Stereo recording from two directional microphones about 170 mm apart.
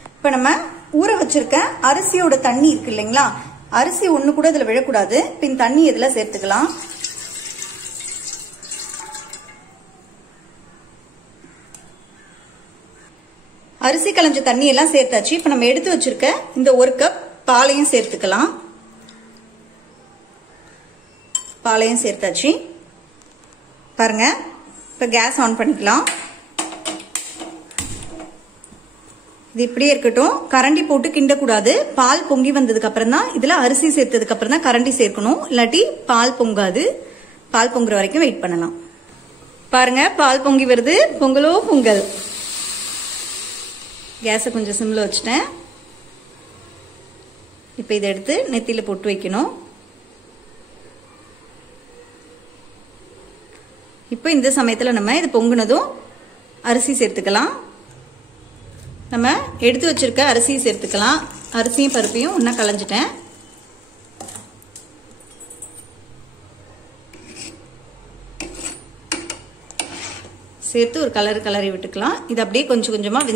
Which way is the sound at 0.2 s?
5° left (ahead or behind).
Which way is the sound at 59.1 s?
10° right (ahead or behind).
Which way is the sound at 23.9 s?
15° right (ahead or behind).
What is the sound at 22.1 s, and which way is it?
A woman's voice, 10° right (ahead or behind).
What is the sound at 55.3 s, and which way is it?
A woman's voice, 10° right (ahead or behind).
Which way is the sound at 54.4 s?
5° right (ahead or behind).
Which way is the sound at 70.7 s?
10° right (ahead or behind).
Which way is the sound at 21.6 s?
10° right (ahead or behind).